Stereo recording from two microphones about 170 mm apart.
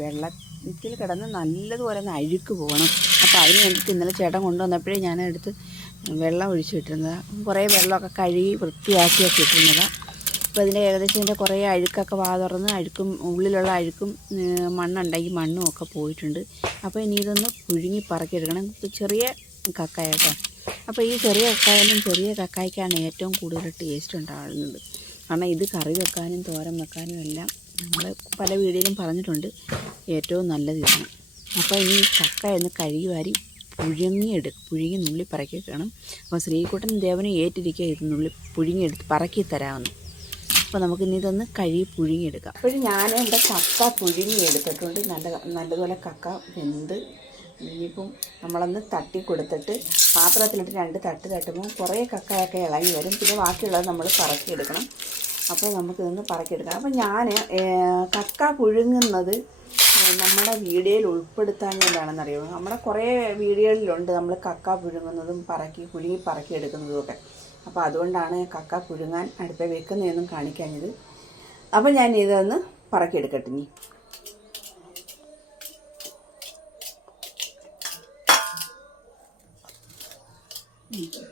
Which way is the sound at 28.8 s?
20° right (ahead or behind).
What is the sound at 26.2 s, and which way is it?
Speech, 20° right (ahead or behind).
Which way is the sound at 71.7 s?
25° right (ahead or behind).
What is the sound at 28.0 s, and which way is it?
Speech, 15° right (ahead or behind).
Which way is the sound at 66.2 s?
20° right (ahead or behind).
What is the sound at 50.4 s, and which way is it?
Speech, 20° right (ahead or behind).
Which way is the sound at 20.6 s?
15° right (ahead or behind).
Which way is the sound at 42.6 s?
20° right (ahead or behind).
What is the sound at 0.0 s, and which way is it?
Speech, 5° left (ahead or behind).